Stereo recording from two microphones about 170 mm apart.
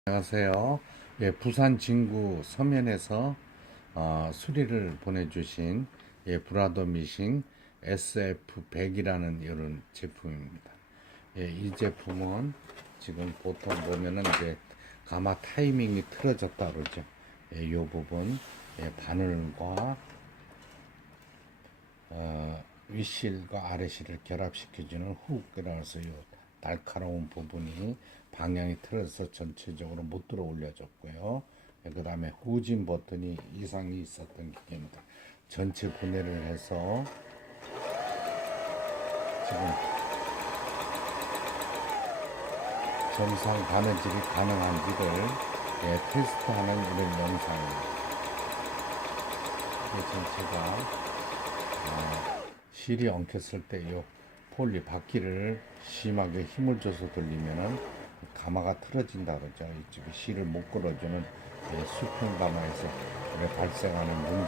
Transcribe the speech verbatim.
안녕하세요. 예, 부산 진구 서면에서 어, 수리를 보내주신 예, 브라더 미싱 에스에프 백이라는 이런 제품입니다. 예, 이 제품은 지금 보통 보면은 이제 가마 타이밍이 틀어졌다 그러죠. 예, 이 부분 예, 바늘과 어, 윗실과 아래실을 결합시켜주는 훅이라고 해서 이 날카로운 부분이 방향이 틀어서 전체적으로 못 들어 올려졌고요. 그 다음에 후진 버튼이 이상이 있었던 기계입니다. 전체 분해를 해서 지금 정상 바느질이 가능한지를 예, 테스트하는 이런 영상입니다. 지금 제가 어, 실이 엉켰을 때 이 폴리 바퀴를 심하게 힘을 줘서 돌리면은 가마가 틀어진다 그러죠. 이쪽에 실을 못 끌어주는 수평 가마에서 발생하는 문제.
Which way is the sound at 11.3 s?
60° right (ahead or behind).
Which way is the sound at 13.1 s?
65° right (ahead or behind).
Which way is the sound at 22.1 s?
50° right (ahead or behind).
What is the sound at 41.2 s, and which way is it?
Engine, 5° left (ahead or behind).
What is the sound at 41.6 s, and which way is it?
Vehicle, 15° right (ahead or behind).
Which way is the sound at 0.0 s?
70° right (ahead or behind).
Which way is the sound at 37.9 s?
10° right (ahead or behind).